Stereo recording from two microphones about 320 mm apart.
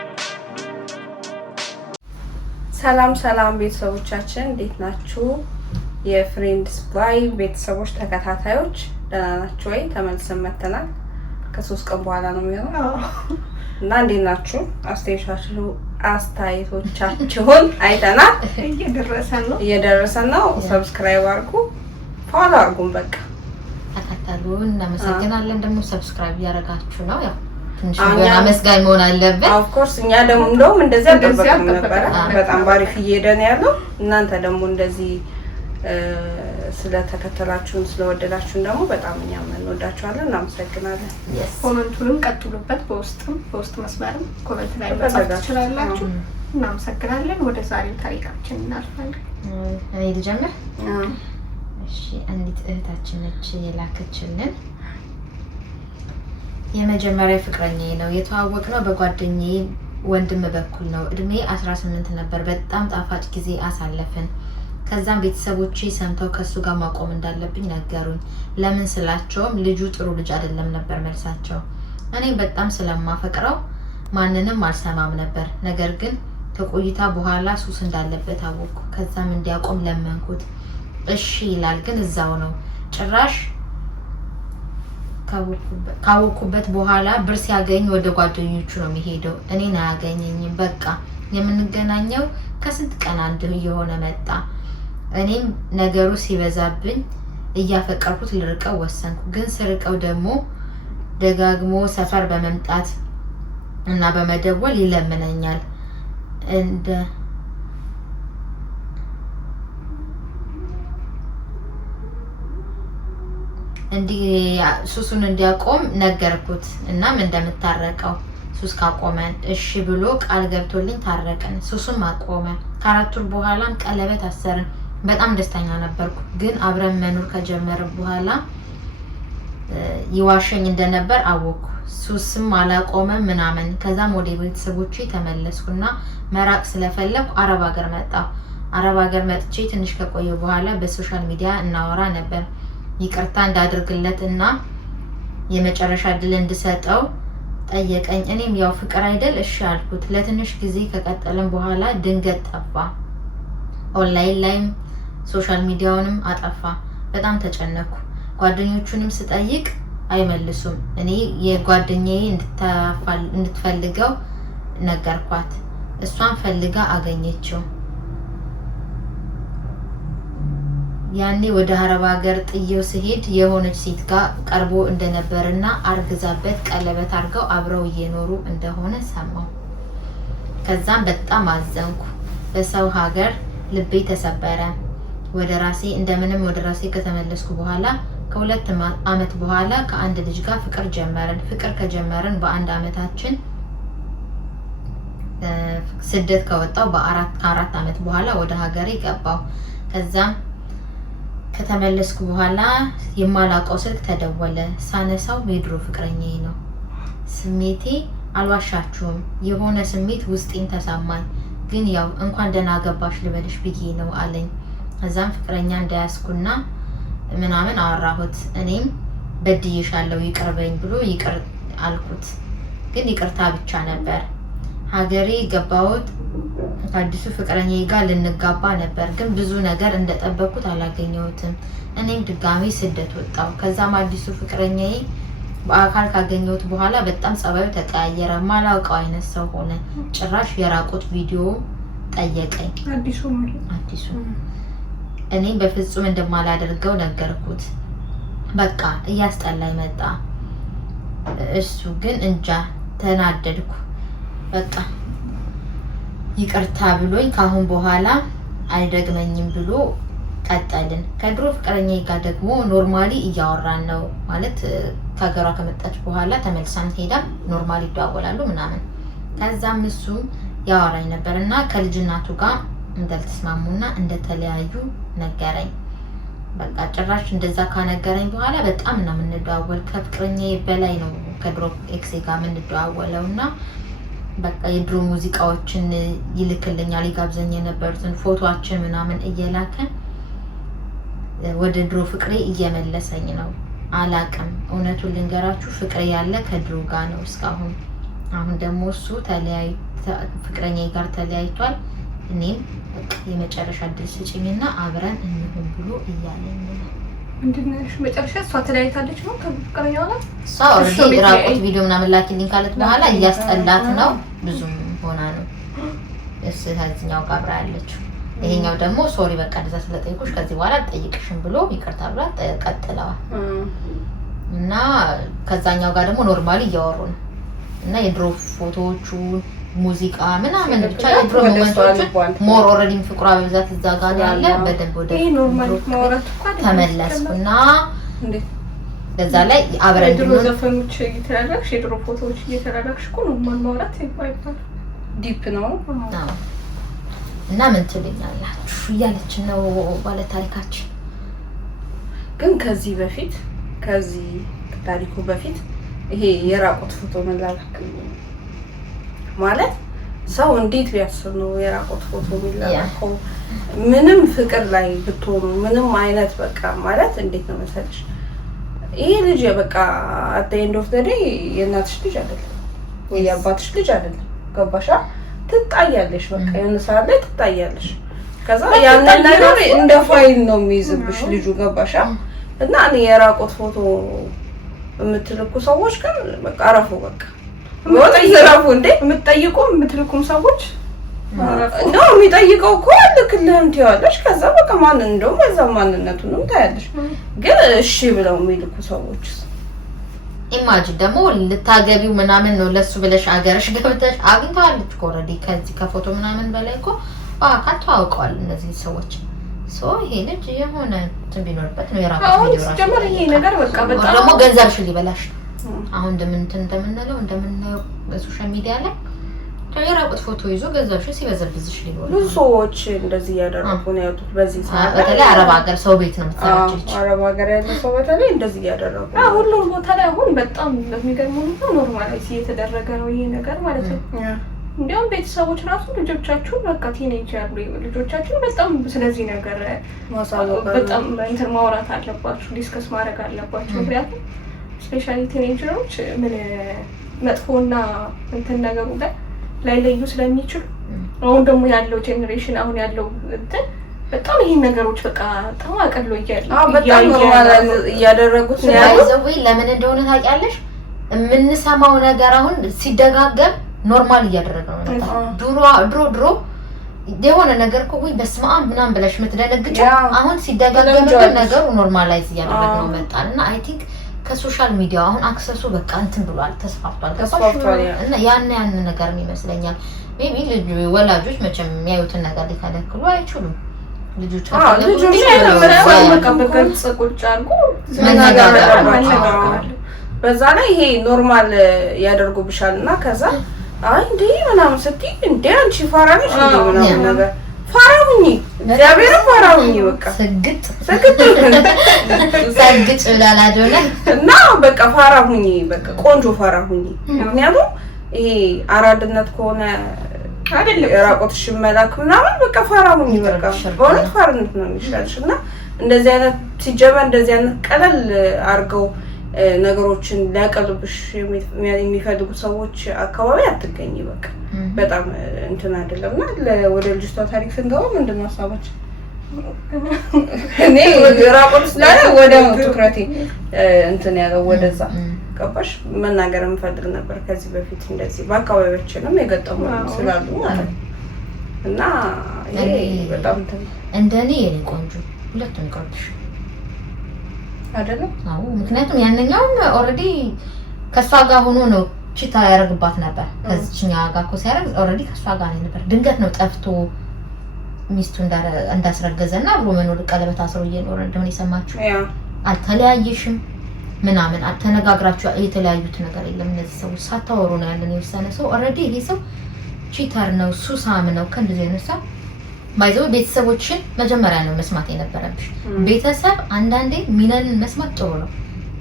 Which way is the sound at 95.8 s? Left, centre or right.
Centre.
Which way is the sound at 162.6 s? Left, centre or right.
Centre.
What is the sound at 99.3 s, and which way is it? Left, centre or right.
A woman's voice, centre.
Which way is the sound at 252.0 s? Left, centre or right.
Centre.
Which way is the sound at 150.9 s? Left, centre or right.
Centre.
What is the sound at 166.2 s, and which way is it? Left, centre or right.
Speech, centre.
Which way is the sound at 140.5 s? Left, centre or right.
Centre.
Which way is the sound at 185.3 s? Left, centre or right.
Centre.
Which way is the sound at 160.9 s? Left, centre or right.
Centre.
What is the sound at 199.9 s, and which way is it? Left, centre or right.
A woman's voice, centre.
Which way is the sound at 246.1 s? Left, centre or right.
Centre.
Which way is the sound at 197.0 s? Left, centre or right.
Centre.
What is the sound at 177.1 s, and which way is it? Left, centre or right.
Speech, centre.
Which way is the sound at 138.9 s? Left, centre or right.
Centre.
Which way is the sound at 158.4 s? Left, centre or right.
Centre.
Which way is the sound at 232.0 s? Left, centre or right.
Centre.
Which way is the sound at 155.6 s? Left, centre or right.
Centre.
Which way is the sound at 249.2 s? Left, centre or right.
Centre.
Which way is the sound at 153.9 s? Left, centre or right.
Centre.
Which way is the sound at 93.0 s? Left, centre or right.
Centre.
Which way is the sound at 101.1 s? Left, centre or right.
Centre.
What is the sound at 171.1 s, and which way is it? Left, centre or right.
Speech, centre.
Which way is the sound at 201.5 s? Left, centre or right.
Centre.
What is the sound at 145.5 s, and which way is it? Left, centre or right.
A woman's voice, centre.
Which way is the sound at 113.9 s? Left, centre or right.
Centre.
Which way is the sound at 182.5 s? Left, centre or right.
Centre.